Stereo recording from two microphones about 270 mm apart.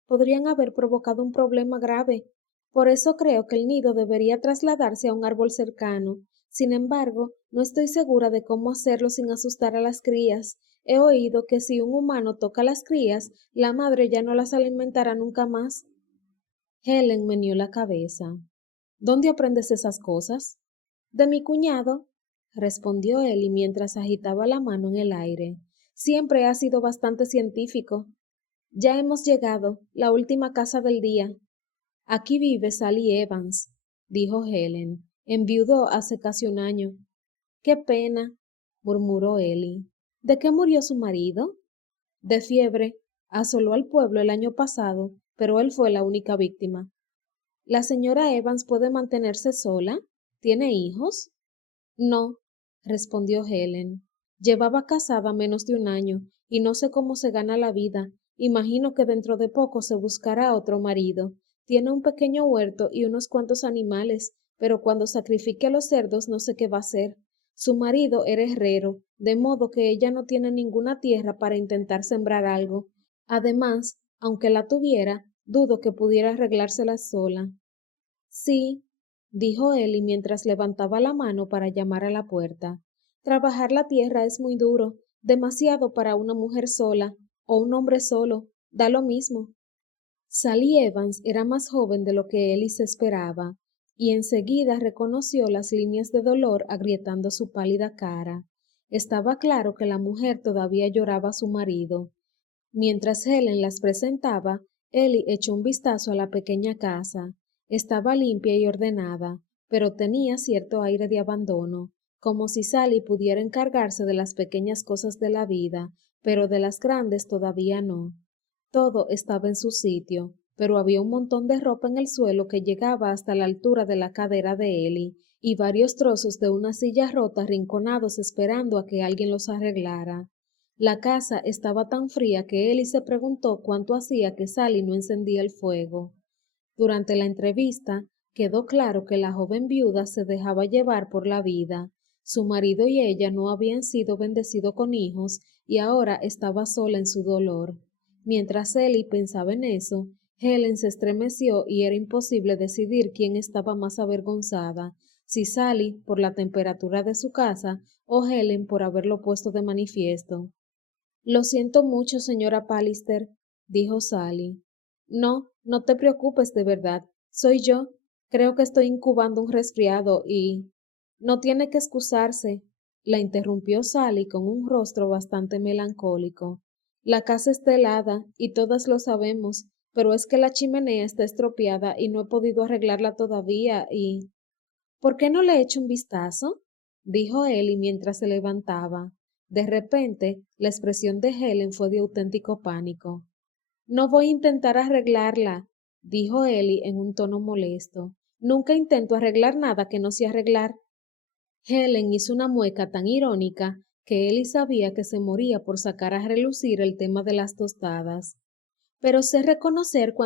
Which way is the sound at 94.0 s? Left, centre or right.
Left.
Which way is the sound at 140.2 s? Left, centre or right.
Left.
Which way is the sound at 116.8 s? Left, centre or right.
Left.